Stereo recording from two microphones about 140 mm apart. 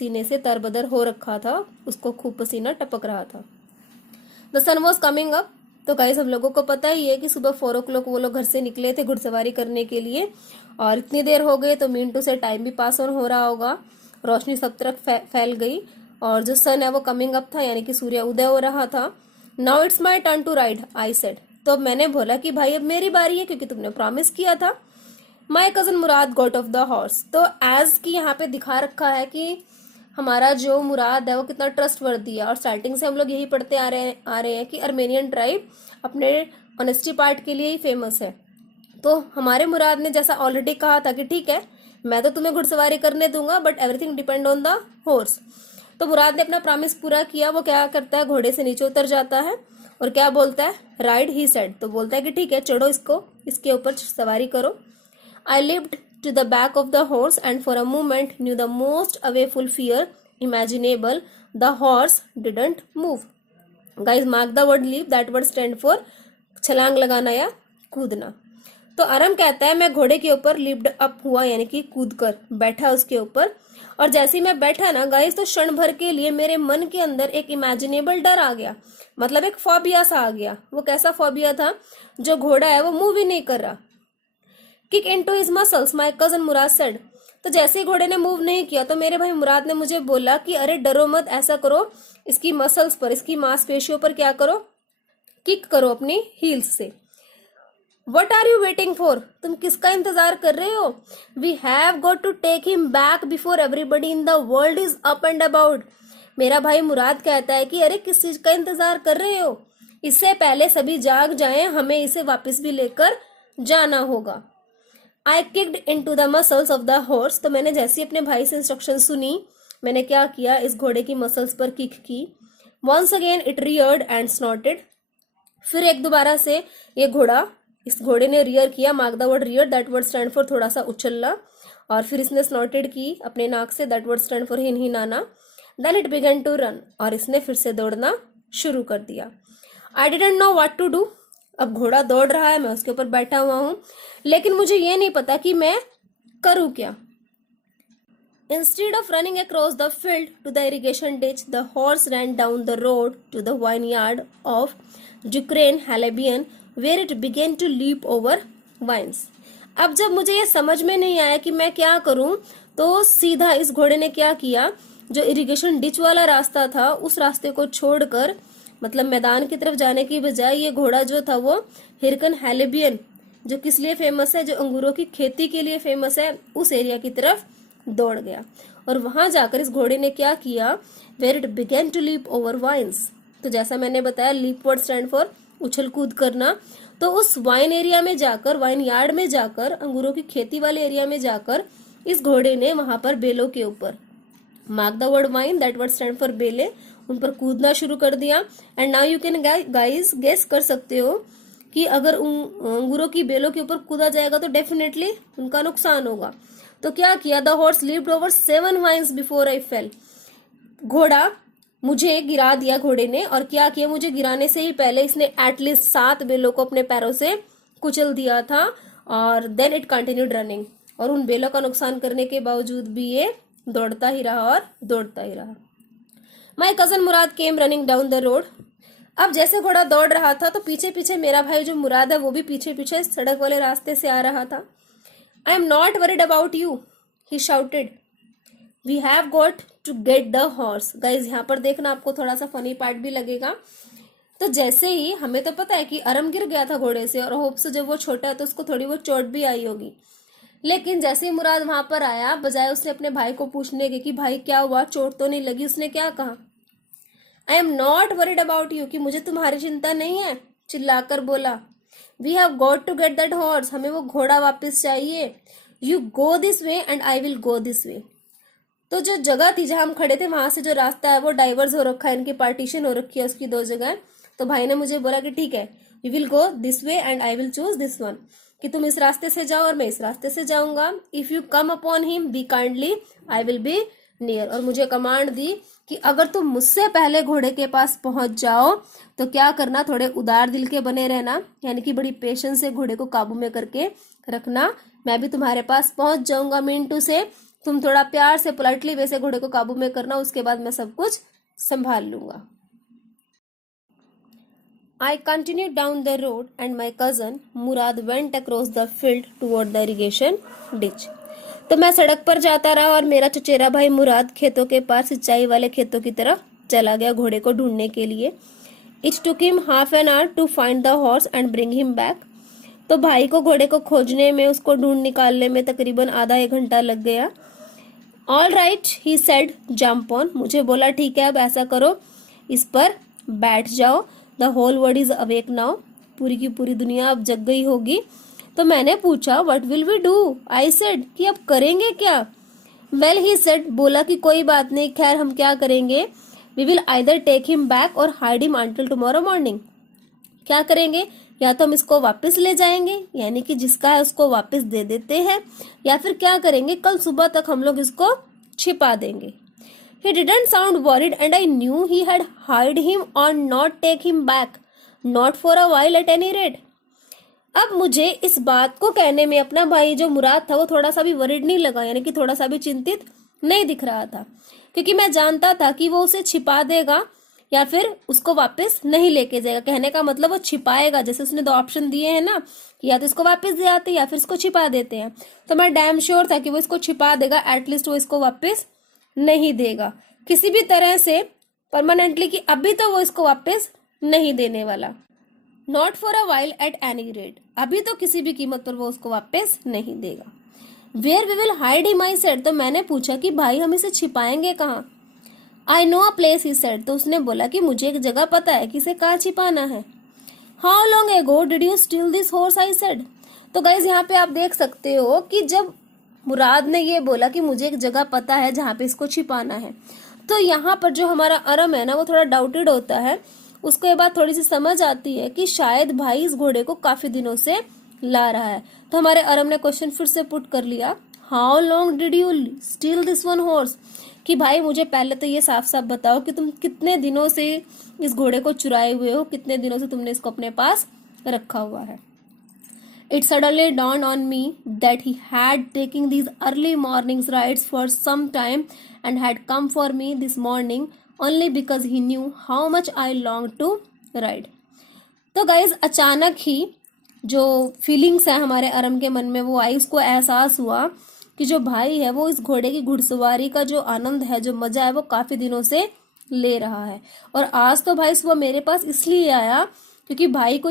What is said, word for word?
सीने से तरबदर हो रखा था, उसको खूब पसीना टपक रहा था। The sun was coming up. तो गाइस हम लोगों को पता ही है कि सुबह फोर ओ क्लॉक वो लोग घर से निकले थे घुड़सवारी करने के लिए, और इतनी देर हो गई तो मिंटू से टाइम भी पास ऑन हो रहा होगा। रोशनी सब तरफ फैल गई और जो सन है वो कमिंग अप था, यानी कि सूर्य उदय हो रहा था। Now it's my turn to ride, I said. तो मैंने बोला कि भाई अब मेरी बारी है, क्योंकि तुमने प्रॉमिस किया था। My cousin Murad got off the horse. तो एज की यहाँ पे दिखा रखा है कि हमारा जो मुराद है वो कितना ट्रस्टवर्दी है, और स्टार्टिंग से हम लोग यही पढ़ते आ रहे हैं आ रहे हैं कि अर्मेनियन ट्राइब अपने ऑनेस्टी पार्ट के लिए ही फेमस है। तो हमारे मुराद ने जैसा ऑलरेडी कहा था कि ठीक है मैं तो तुम्हें घुड़सवारी करने दूंगा, but everything depend on the horse. तो मुराद ने अपना प्रॉमिस पूरा किया। वो क्या करता है, घोड़े से नीचे उतर जाता है और क्या बोलता है, राइड ही सेड। तो बोलता है कि ठीक है चढ़ो इसको, इसके ऊपर सवारी करो। I lived to the back of the horse and for a moment new the most अवेफुल fear imaginable, the horse didn't move. Guys mark the word leave, that word stand for छलांग लगाना या कूदना। तो आरम कहता है मैं घोड़े के ऊपर लिफ्ट अप हुआ, यानी कि कूद कर बैठा उसके ऊपर, और जैसे ही मैं बैठा ना गाइस तो क्षण भर के लिए मेरे मन के अंदर एक इमेजिनेबल डर आ गया, मतलब एक फोबिया सा आ गया। वो कैसा फोबिया था, जो घोड़ा है वो मूव ही नहीं कर रहा। Kick into his muscles my cousin Murad said. तो जैसे ही घोड़े ने मूव नहीं किया तो मेरे भाई मुराद ने मुझे बोला कि अरे डरो मत, ऐसा करो इसकी मसल्स पर, इसकी मांसपेशियों पर क्या करो, किक करो अपनी हील्स से। What are you waiting for? तुम किसका इंतजार कर रहे हो? We have got to take him back before everybody in the world is up and about. मेरा भाई मुराद कहता है कि अरे किस चीज का इंतजार कर रहे हो, इससे पहले सभी जाग जाएं, हमें इसे वापस भी लेकर जाना होगा। I kicked into the muscles of the horse। तो मैंने जैसे अपने भाई से इंस्ट्रक्शन सुनी, मैंने क्या किया, इस घोड़े की मसल्स पर किक की। Once again it reared and snorted। फिर एक दोबारा से ये घोड़ा इस घोड़े ने रियर किया, mark the word rear, that word stand for थोड़ा सा उछलना, और फिर इसने स्नॉटेड की अपने नाक से, that word stand for हिनहिनाना। Then it began to run, और इसने फिर से दौड़ना शुरू कर दिया। I didn't know what to do. अब घोड़ा दौड़ रहा है, मैं उसके ऊपर बैठा हुआ हूं, लेकिन मुझे ये नहीं पता कि मैं करूं क्या। Instead of running across the field to the irrigation ditch, the horse rain down the road to the vineyard of Ukraine हैलेबियन where it began to leap over vines। अब जब मुझे ये समझ में नहीं आया कि मैं क्या करूं, तो सीधा इस घोड़े ने क्या किया, जो इरिगेशन डिच वाला रास्ता था उस रास्ते को छोड़कर, मतलब मैदान की तरफ जाने की बजाय, ये घोड़ा जो था वो हिरकन हैलेबियन, जो किस लिए फेमस है, जो अंगूरों की खेती के लिए फेमस है, उस एरिया की तरफ दौड़ गया। और वहां जाकर इस घोड़े ने क्या किया, where it began to leap over vines। तो जैसा मैंने बताया, लीप वर्ड स्टैंड फॉर उछल कूद करना। तो उस वाइन एरिया में जाकर, वाइन यार्ड में जाकर, अंगूरों की खेती वाले एरिया में जाकर इस घोड़े ने वहां पर बेलों के ऊपर, mark the word wine, that word stand for बेले, उन पर कूदना शुरू कर दिया। And now you can guys guess कर सकते हो कि अगर अंगूरों की बेलों के ऊपर कूदा जाएगा तो डेफिनेटली उनका नुकसान होगा। तो क्या किया, the horse leaped over seven wines before I fail. घोड़ा मुझे गिरा दिया घोड़े ने, और क्या किया, मुझे गिराने से ही पहले इसने एटलीस्ट सात बेलों को अपने पैरों से कुचल दिया था। और देन इट कंटिन्यूड रनिंग, और उन बेलों का नुकसान करने के बावजूद भी ये दौड़ता ही रहा और दौड़ता ही रहा। My cousin Murad came running down the road. अब जैसे घोड़ा दौड़ रहा था तो पीछे पीछे मेरा भाई जो मुराद है वो भी पीछे पीछे सड़क वाले रास्ते से आ रहा था। I am not worried about you, he shouted. We have got to get the horse. Guys यहाँ पर देखना, आपको थोड़ा सा फनी पार्ट भी लगेगा। तो जैसे ही हमें तो पता है कि अरम गिर गया था घोड़े से, और होप से जब वो छोटा है तो उसको थोड़ी बहुत चोट भी आई होगी, लेकिन जैसे ही मुराद वहां पर आया, बजाय उसने अपने भाई को पूछने के कि भाई क्या हुआ, चोट तो नहीं लगी, उसने क्या कहा, I am not worried about you, कि मुझे तुम्हारी चिंता नहीं है, चिल्लाकर बोला। We have got to get that horse, हमें वो घोड़ा वापस चाहिए। You go this way and I will go this way. तो जो जगह थी जहां हम खड़े थे, वहां से जो रास्ता है वो डाइवर्स हो रखा है, इनकी पार्टीशन हो रखी है उसकी दो जगह। तो भाई ने मुझे बोला कि ठीक है, we will go this way and I will choose this one, कि तुम इस रास्ते से जाओ और मैं इस रास्ते से जाऊंगा। If you come upon him B kindly, I will be near. और मुझे कमांड दी कि अगर तुम मुझसे पहले घोड़े के पास पहुंच जाओ तो क्या करना, थोड़े उदार दिल के बने रहना, यानी कि बड़ी पेशेंस से घोड़े को काबू में करके रखना, मैं भी तुम्हारे पास पहुंच जाऊंगा। मीन टू से तुम थोड़ा प्यार से पोलाइटली वैसे घोड़े को काबू में करना, उसके बाद मैं सब कुछ संभाल लूंगा। I continued down the road and my cousin Murad went across the field toward the irrigation ditch. तो मैं सड़क पर जाता रहा और मेरा चचेरा भाई मुराद खेतों के पास सिंचाई वाले खेतों की तरफ चला गया घोड़े को ढूंढने के लिए। It took him half an hour to find the horse and bring him back. तो भाई को घोड़े को खोजने में, उसको ढूंढ निकालने में तकरीबन आधा एक घंटा लग गया। All right, he said, jump on. मुझे बोला ठीक है, अब ऐसा करो, इस पर बैठ जाओ। The whole world is awake now. पूरी की पूरी दुनिया अब जग गई होगी। तो मैंने पूछा what will we do? I said कि अब करेंगे क्या? Well, he said, बोला कि कोई बात नहीं, खैर हम क्या करेंगे, we will either take him back or hide him until tomorrow morning. क्या करेंगे, या तो हम इसको वापस ले जाएंगे, यानी कि जिसका है उसको वापस दे देते हैं, या फिर क्या करेंगे, कल सुबह तक हम लोग इसको छिपा देंगे। He didn't sound worried and I knew he had hide him or not take him back, not for a while at any rate. अब मुझे इस बात को कहने में अपना भाई जो मुराद था वो थोड़ा सा भी वरीड नहीं लगा, यानी कि थोड़ा सा भी चिंतित नहीं दिख रहा था, क्योंकि मैं जानता था कि वो उसे छिपा देगा या फिर उसको वापस नहीं लेके जाएगा। कहने का मतलब वो छिपाएगा, जैसे उसने दो ऑप्शन दिए हैं ना, कि या तो इसको वापस दे आते या फिर इसको छिपा देते हैं, तो मैं डैम श्योर था कि वो इसको छिपा देगा, एटलीस्ट वो इसको वापस नहीं देगा किसी भी तरह से परमानेंटली, कि अभी तो वो इसको वापस नहीं देने वाला। Not for a while at any rate, अभी तो किसी भी कीमत पर वो उसको वापस नहीं देगा। Where we will hide him, I said, तो मैंने पूछा कि भाई हम इसे छिपाएंगे कहाँ। I know a place, he said, तो उसने बोला कि मुझे एक जगह पता है कि इसे कहाँ छिपाना है। How long ago did you steel this horse, I said. तो गाइज यहाँ पे आप देख सकते हो कि जब मुराद ने ये बोला कि मुझे एक जगह पता है जहाँ पे इसको छिपाना है, तो यहाँ पर जो हमारा अरम है ना वो थोड़ा डाउटेड होता है। उसको ये बात थोड़ी सी समझ आती है कि शायद भाई इस घोड़े को काफी दिनों से ला रहा है। तो हमारे अरम ने क्वेश्चन फिर से पुट कर लिया, how long did you steel this one horse, कि भाई मुझे पहले तो ये साफ साफ बताओ कि तुम कितने दिनों से इस घोड़े को चुराए हुए हो, कितने दिनों से तुमने इसको अपने पास रखा हुआ है। It suddenly dawned on me that he had taken these early mornings rides for some time and had come for me this morning only because he knew how much I longed to ride. तो guys अचानक ही जो feelings है हमारे अरम के मन में वो आई, उसको एहसास हुआ कि जो भाई है वो इस घोड़े की घुड़सवारी का जो आनंद है, जो मजा है, वो काफी दिनों से ले रहा है। और आज तो भाई सुबह मेरे पास इसलिए आया क्योंकि भाई को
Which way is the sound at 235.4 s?
45° left (ahead or behind).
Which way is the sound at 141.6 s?
45° left (ahead or behind).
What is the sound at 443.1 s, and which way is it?
A woman's voice, 35° left (ahead or behind).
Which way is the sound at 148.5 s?
40° left (ahead or behind).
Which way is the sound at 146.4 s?
55° left (ahead or behind).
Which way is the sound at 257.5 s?
40° left (ahead or behind).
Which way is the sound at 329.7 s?
45° left (ahead or behind).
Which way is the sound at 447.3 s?
35° left (ahead or behind).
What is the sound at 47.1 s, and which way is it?
A woman's voice, 40° left (ahead or behind).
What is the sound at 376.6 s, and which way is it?
A woman's voice, 40° left (ahead or behind).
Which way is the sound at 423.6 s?
35° left (ahead or behind).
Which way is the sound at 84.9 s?
40° left (ahead or behind).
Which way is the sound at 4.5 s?
35° left (ahead or behind).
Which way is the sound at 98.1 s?
35° left (ahead or behind).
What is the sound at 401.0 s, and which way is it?
A woman's voice, 35° left (ahead or behind).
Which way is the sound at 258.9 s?
40° left (ahead or behind).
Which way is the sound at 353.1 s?
35° left (ahead or behind).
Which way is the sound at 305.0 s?
25° left (ahead or behind).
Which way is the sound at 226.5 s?
40° left (ahead or behind).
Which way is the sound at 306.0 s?
40° left (ahead or behind).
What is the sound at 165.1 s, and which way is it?
A woman's voice, 45° left (ahead or behind).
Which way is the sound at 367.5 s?
35° left (ahead or behind).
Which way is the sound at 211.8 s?
40° left (ahead or behind).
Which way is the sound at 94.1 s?
45° left (ahead or behind).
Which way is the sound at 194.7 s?
45° left (ahead or behind).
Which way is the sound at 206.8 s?
35° left (ahead or behind).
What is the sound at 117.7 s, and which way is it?
Speech, 45° left (ahead or behind).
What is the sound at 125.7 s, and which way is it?
A woman's voice, 35° left (ahead or behind).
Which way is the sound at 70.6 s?
45° left (ahead or behind).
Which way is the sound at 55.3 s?
35° left (ahead or behind).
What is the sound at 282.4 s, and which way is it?
A woman's voice, 40° left (ahead or behind).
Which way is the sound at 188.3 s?
45° left (ahead or behind).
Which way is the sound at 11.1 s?
35° left (ahead or behind).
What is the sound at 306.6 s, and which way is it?
A woman's voice, 25° left (ahead or behind).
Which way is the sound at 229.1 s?
30° left (ahead or behind).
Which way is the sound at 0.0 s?
45° left (ahead or behind).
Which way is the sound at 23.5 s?
45° left (ahead or behind).